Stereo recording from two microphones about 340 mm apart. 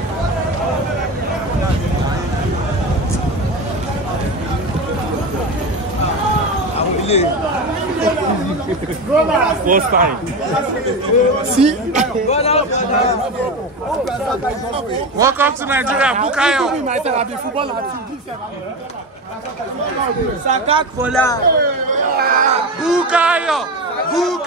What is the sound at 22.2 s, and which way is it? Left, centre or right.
Chatter, right.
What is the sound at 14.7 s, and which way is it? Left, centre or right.
Speech, centre.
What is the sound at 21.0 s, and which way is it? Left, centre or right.
Speech, centre.